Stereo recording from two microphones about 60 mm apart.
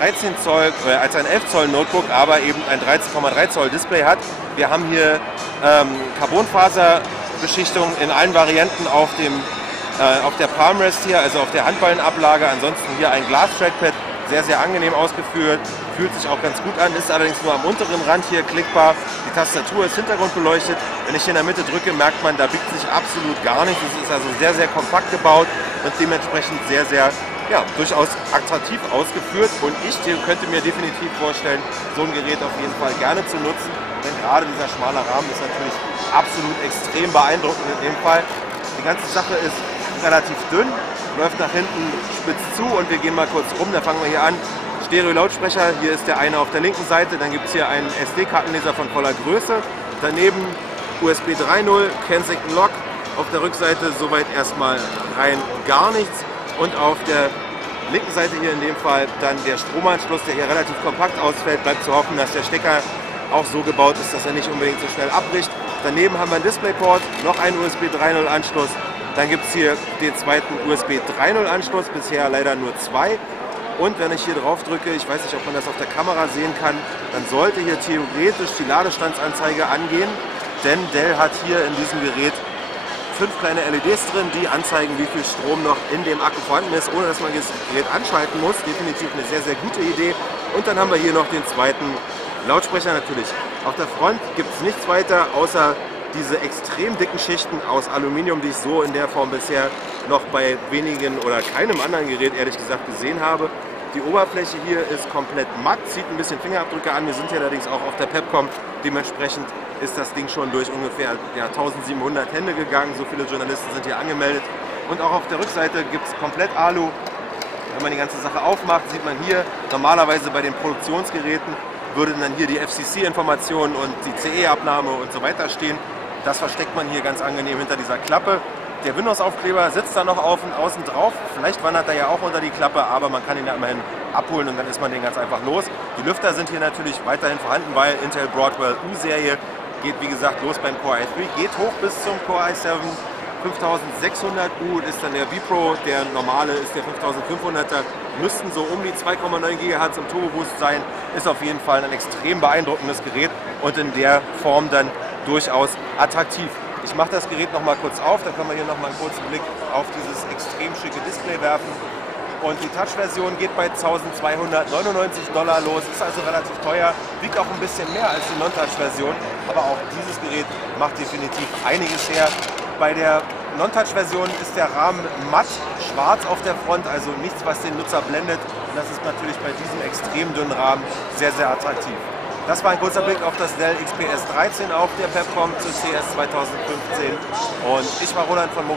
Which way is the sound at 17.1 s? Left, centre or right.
Right.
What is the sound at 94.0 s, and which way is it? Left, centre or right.
Speech, right.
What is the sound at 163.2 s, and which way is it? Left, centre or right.
Speech, right.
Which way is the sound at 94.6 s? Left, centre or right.
Right.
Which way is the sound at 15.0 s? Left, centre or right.
Right.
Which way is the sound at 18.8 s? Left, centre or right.
Right.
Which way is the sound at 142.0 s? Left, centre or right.
Right.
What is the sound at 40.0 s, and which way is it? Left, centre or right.
Speech, right.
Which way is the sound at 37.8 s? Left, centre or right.
Right.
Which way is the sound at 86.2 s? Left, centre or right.
Right.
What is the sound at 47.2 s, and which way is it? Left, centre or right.
Speech, right.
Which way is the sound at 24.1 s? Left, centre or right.
Right.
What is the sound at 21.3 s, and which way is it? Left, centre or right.
Speech, right.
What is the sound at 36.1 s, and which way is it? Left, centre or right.
Speech, right.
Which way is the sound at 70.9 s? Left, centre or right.
Right.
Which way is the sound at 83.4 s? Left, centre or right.
Right.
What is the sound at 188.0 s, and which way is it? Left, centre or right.
Speech, right.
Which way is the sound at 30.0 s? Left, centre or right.
Right.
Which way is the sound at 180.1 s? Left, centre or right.
Right.